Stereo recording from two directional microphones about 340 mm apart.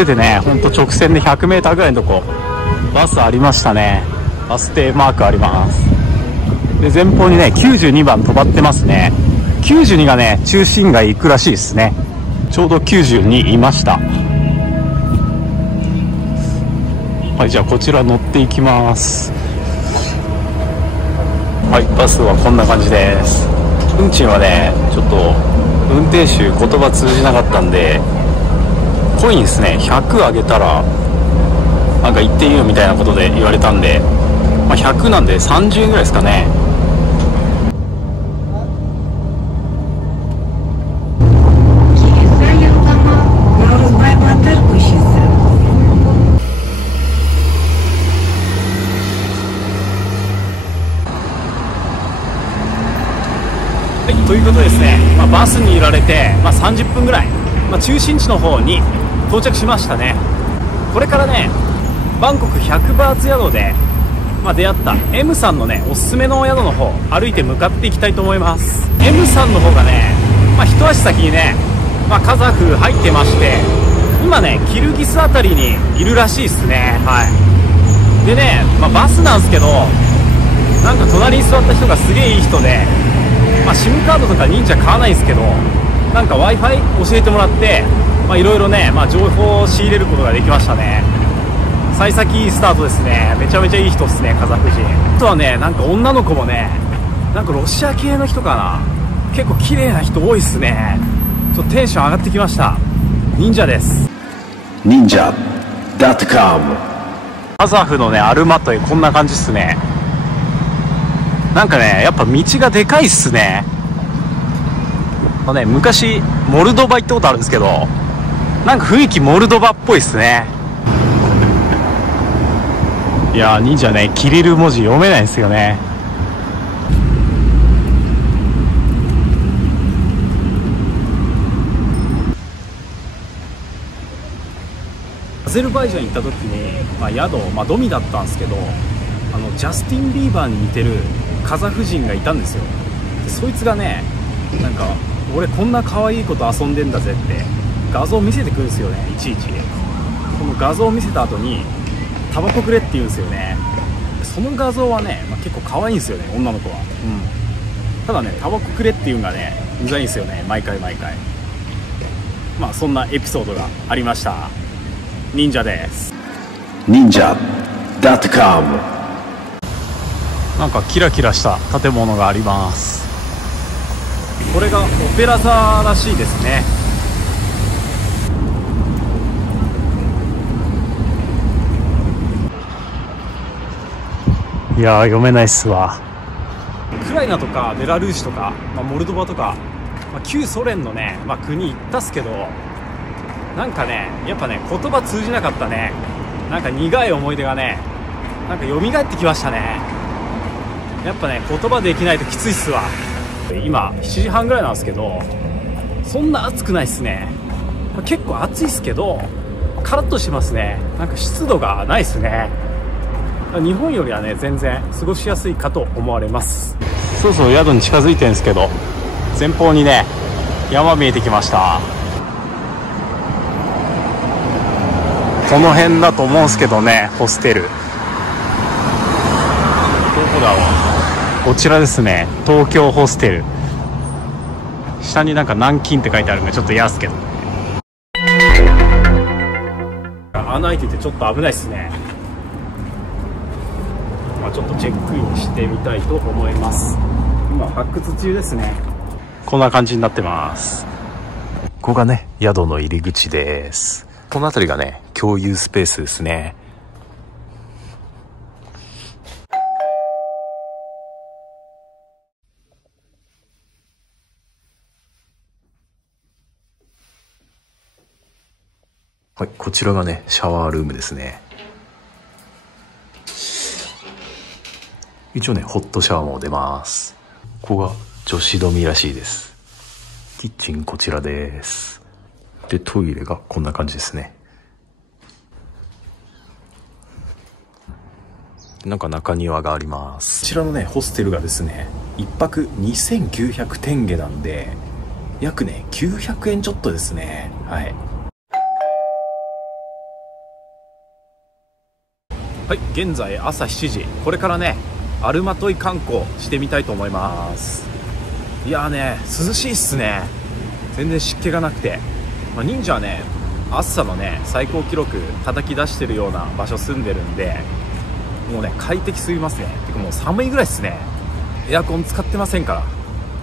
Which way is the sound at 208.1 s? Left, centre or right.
Centre.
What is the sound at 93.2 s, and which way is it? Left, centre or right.
Speech, centre.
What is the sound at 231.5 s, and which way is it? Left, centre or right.
Speech, centre.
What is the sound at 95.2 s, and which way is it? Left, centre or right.
Speech, centre.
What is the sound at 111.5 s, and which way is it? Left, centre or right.
Speech, centre.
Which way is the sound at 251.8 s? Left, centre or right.
Centre.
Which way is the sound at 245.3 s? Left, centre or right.
Centre.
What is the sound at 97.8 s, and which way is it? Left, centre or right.
Speech, centre.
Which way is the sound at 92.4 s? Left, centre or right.
Centre.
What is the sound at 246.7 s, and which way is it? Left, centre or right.
Speech, centre.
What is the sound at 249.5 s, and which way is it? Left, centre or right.
Speech, centre.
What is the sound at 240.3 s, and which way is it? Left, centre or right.
Speech, centre.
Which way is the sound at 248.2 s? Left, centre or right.
Centre.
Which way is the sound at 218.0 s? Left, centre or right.
Centre.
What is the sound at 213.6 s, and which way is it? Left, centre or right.
Speech, centre.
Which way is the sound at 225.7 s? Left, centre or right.
Centre.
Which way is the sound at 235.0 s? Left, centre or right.
Centre.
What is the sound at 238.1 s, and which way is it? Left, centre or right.
Music, centre.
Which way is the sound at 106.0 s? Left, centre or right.
Centre.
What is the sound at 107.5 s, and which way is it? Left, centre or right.
Speech, centre.